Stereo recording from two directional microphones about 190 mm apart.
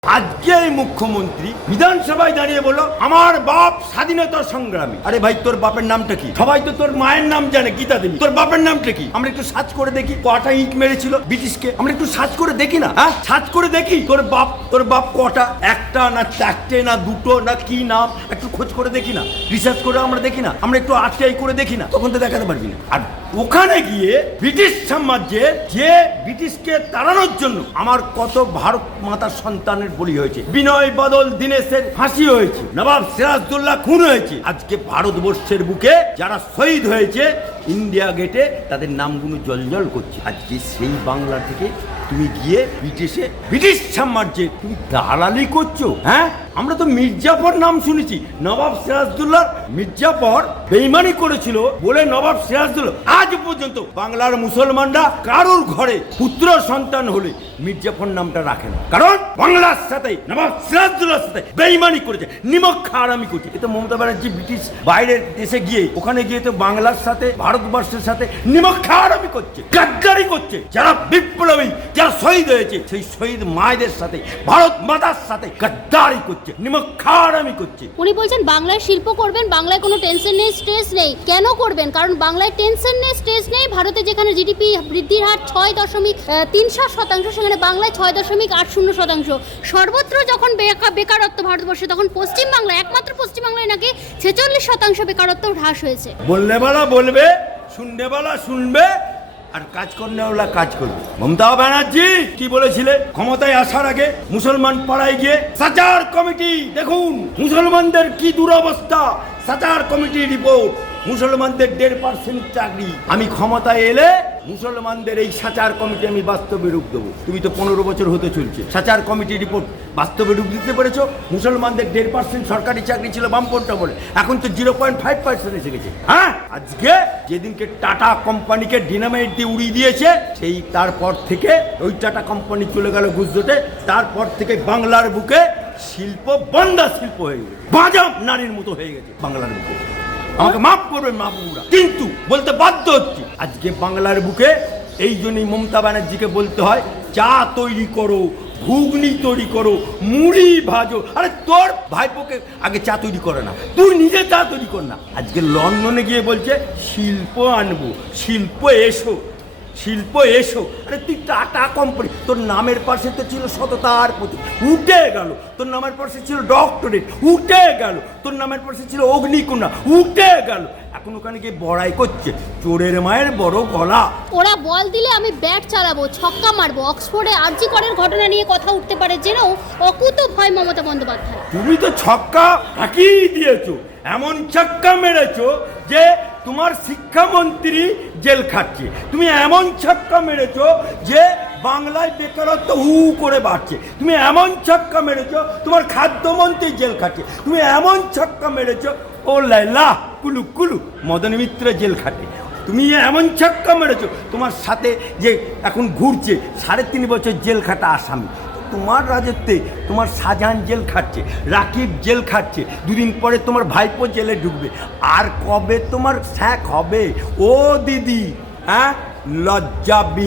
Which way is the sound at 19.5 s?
Centre (ahead or behind).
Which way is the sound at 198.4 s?
10° left (ahead or behind).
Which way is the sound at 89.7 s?
50° left (ahead or behind).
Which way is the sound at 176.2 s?
20° left (ahead or behind).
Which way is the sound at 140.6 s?
10° left (ahead or behind).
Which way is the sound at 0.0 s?
Centre (ahead or behind).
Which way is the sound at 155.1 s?
10° left (ahead or behind).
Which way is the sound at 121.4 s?
5° right (ahead or behind).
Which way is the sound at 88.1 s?
25° left (ahead or behind).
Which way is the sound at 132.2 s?
10° left (ahead or behind).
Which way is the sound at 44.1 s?
Centre (ahead or behind).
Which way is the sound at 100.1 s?
5° left (ahead or behind).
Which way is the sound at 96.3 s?
5° left (ahead or behind).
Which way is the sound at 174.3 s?
25° left (ahead or behind).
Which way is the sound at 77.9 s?
30° left (ahead or behind).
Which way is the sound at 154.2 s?
10° left (ahead or behind).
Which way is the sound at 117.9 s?
5° left (ahead or behind).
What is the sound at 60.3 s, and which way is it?
A man's voice, 5° right (ahead or behind).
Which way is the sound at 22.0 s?
Centre (ahead or behind).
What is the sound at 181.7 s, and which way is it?
A man's voice, 10° left (ahead or behind).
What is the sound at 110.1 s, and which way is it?
A man's voice, 5° left (ahead or behind).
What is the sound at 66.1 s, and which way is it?
A man's voice, 5° left (ahead or behind).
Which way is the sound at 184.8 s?
10° left (ahead or behind).